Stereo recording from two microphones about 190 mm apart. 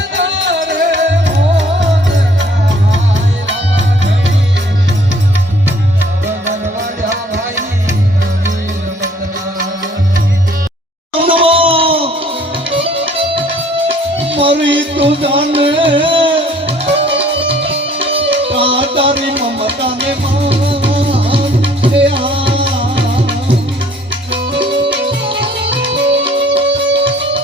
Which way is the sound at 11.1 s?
30° right (ahead or behind).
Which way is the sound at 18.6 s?
30° right (ahead or behind).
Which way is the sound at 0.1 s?
75° right (ahead or behind).